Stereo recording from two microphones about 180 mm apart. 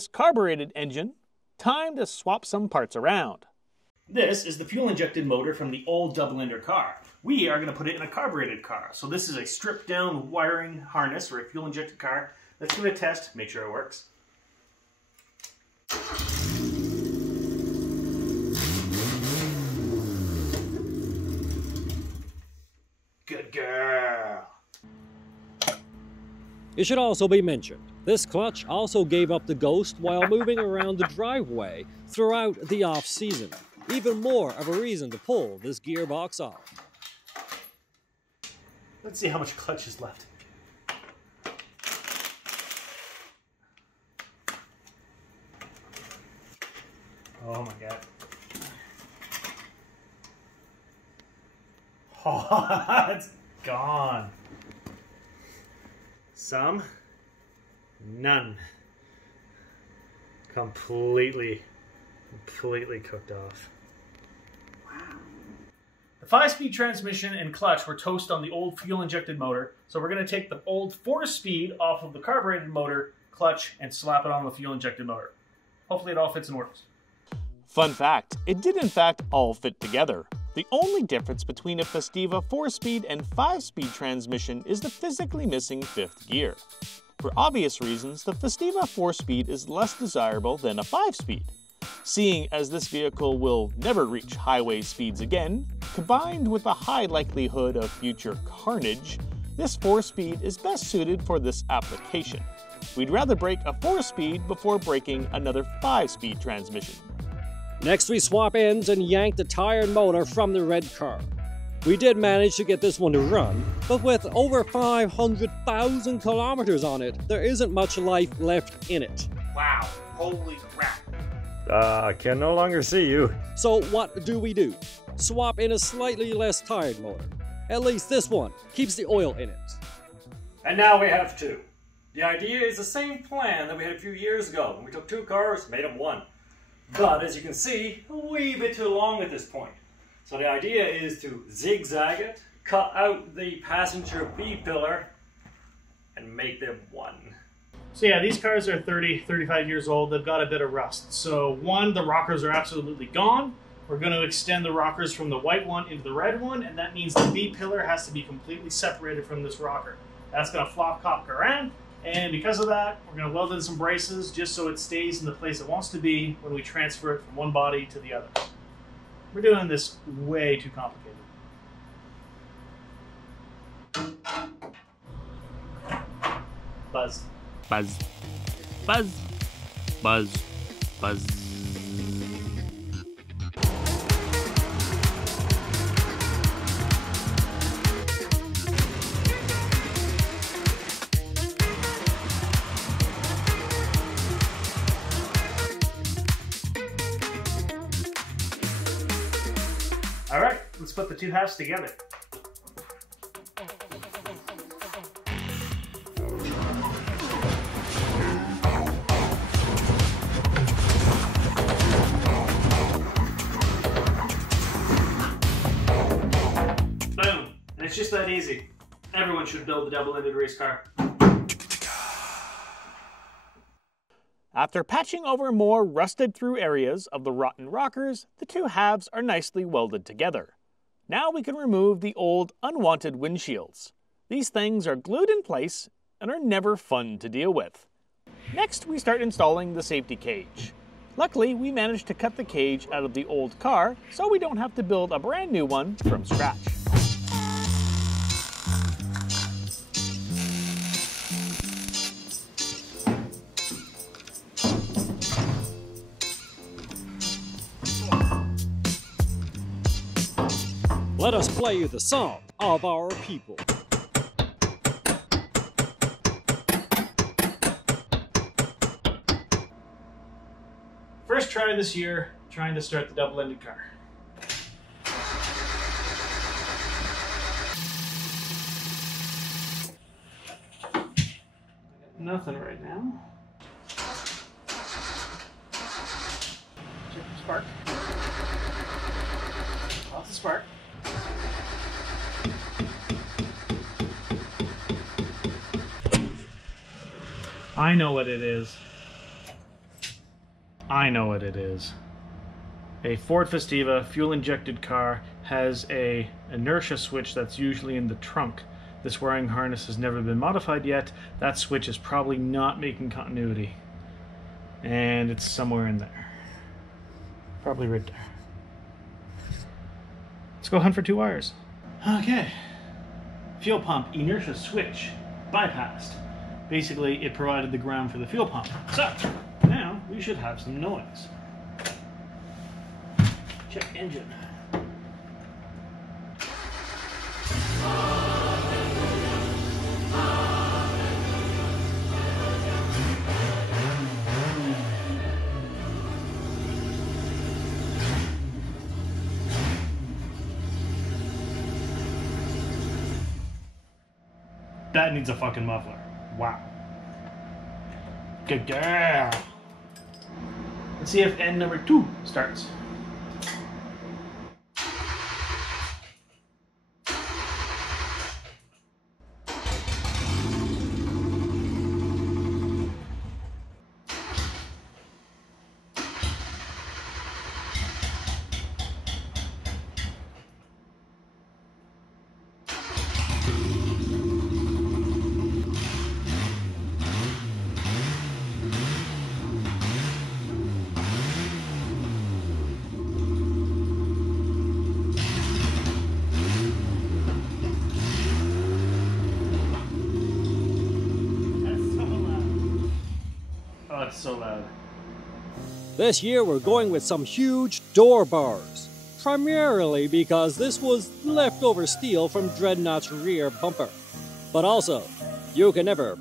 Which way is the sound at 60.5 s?
50° right (ahead or behind).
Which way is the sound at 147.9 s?
Centre (ahead or behind).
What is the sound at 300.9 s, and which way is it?
Speech, centre (ahead or behind).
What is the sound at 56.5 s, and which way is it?
Speech, 50° right (ahead or behind).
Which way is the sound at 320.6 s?
Centre (ahead or behind).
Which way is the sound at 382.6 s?
Centre (ahead or behind).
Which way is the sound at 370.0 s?
Centre (ahead or behind).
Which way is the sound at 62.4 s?
50° right (ahead or behind).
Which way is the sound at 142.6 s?
10° right (ahead or behind).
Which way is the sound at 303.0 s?
Centre (ahead or behind).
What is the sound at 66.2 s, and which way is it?
Speech, 15° right (ahead or behind).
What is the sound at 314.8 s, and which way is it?
Speech, centre (ahead or behind).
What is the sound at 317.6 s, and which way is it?
Speech, centre (ahead or behind).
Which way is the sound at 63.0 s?
40° right (ahead or behind).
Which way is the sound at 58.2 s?
45° right (ahead or behind).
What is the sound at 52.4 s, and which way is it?
Speech, 20° right (ahead or behind).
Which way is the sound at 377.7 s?
Centre (ahead or behind).